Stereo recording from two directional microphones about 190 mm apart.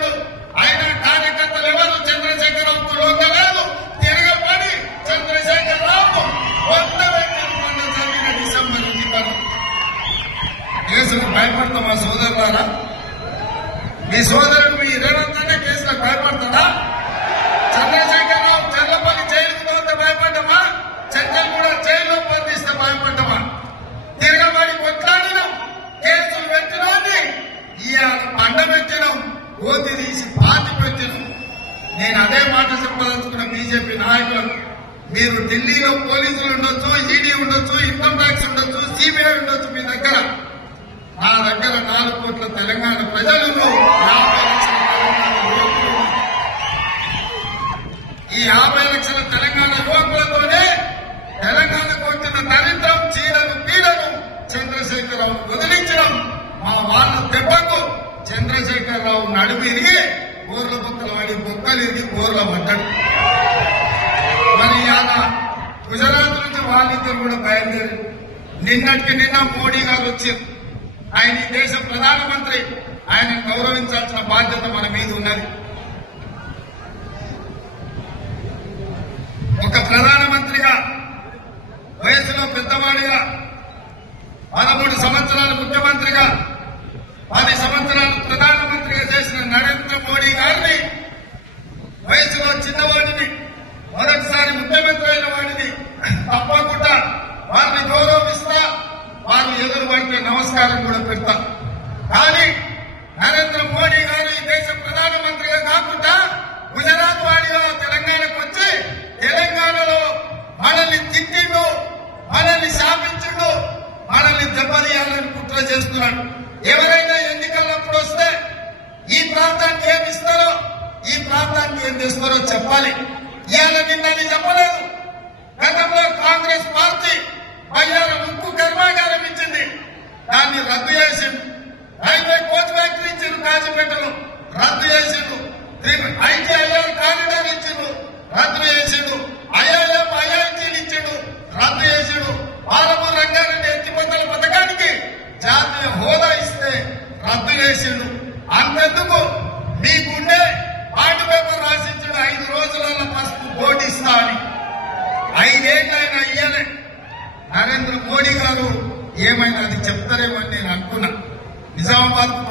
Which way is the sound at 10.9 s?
65° left (ahead or behind).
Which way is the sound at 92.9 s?
70° left (ahead or behind).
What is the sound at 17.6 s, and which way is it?
Music, 65° left (ahead or behind).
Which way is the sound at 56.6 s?
65° left (ahead or behind).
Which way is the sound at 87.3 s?
65° left (ahead or behind).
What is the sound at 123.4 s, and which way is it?
A man's voice, 65° left (ahead or behind).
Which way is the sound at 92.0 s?
65° left (ahead or behind).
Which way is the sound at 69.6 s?
65° left (ahead or behind).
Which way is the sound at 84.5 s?
65° left (ahead or behind).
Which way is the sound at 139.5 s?
65° left (ahead or behind).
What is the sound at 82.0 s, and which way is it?
A man's voice, 65° left (ahead or behind).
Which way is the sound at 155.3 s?
65° left (ahead or behind).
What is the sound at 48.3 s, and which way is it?
A man's voice, 65° left (ahead or behind).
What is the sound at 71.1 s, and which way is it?
A man's voice, 65° left (ahead or behind).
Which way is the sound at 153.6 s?
70° left (ahead or behind).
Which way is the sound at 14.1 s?
65° left (ahead or behind).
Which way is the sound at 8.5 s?
65° left (ahead or behind).